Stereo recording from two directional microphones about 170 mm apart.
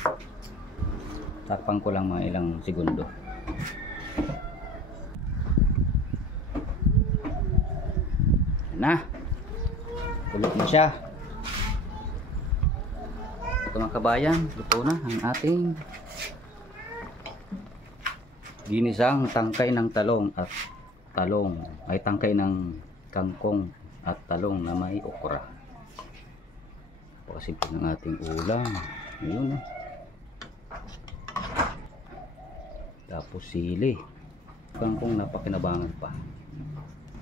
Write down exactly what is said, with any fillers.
Tapang ko lang mga ilang segundo. Na, kulot na siya. Ito mga kabayan, luto na ang ating ginisang tangkay ng talong at talong ay tangkay ng kangkong at talong na may okra. Pakasimple ng ating ulam. Ayun. Tapos sili, kangkong napakinabangan pa.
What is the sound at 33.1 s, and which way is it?
A man's voice, 50° left (ahead or behind).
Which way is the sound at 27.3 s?
55° left (ahead or behind).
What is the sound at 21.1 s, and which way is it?
A man's voice, 55° left (ahead or behind).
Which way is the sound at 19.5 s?
20° left (ahead or behind).